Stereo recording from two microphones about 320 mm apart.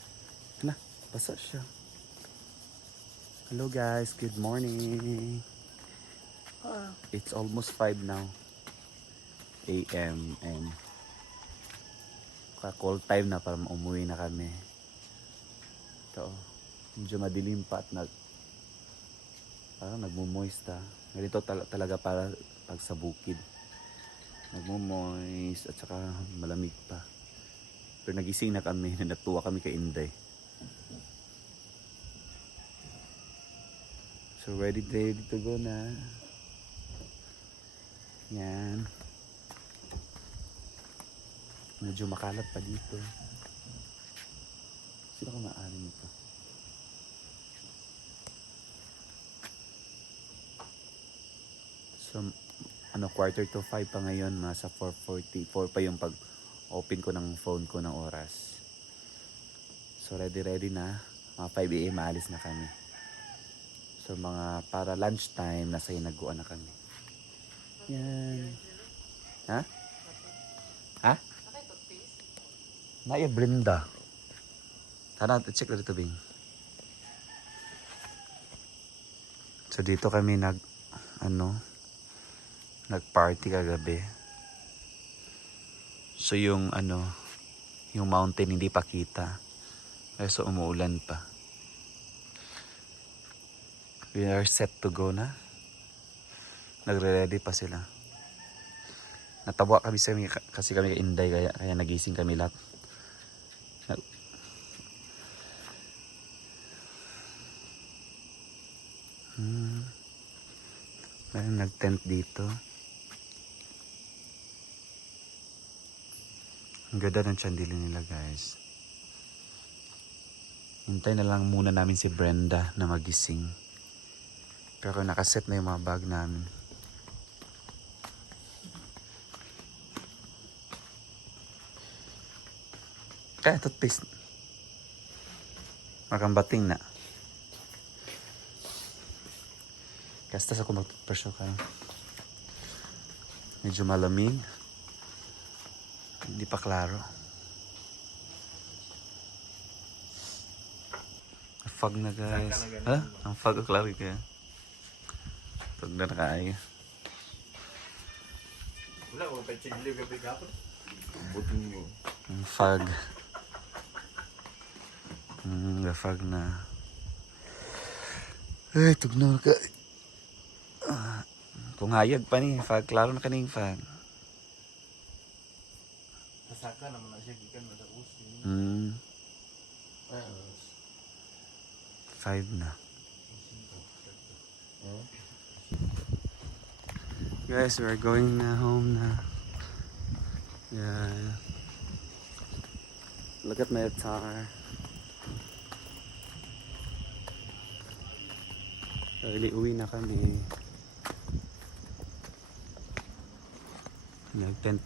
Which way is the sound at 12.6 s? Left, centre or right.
Centre.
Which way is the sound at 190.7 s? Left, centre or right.
Centre.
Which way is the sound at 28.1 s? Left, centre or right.
Centre.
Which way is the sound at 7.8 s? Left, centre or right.
Centre.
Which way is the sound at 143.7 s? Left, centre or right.
Centre.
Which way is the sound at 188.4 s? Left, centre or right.
Right.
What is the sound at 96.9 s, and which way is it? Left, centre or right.
Speech, centre.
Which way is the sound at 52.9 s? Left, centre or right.
Centre.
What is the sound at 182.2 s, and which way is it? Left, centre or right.
Speech, centre.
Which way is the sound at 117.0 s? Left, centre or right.
Centre.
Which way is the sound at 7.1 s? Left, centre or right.
Centre.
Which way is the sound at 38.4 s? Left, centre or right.
Centre.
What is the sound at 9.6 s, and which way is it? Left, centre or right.
Speech, centre.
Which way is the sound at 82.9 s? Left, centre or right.
Centre.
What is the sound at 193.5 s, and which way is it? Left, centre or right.
Speech, centre.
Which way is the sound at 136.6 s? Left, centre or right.
Centre.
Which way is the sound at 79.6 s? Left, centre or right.
Centre.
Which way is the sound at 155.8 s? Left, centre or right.
Centre.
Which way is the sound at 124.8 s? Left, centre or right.
Centre.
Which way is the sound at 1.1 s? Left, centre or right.
Centre.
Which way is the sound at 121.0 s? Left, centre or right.
Centre.